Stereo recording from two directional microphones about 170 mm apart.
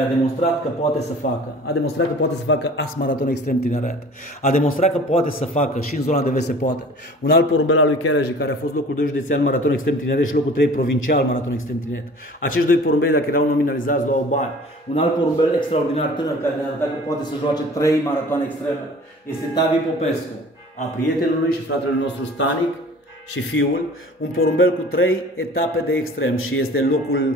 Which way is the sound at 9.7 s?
80° left.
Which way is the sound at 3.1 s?
65° left (ahead or behind).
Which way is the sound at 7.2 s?
80° left.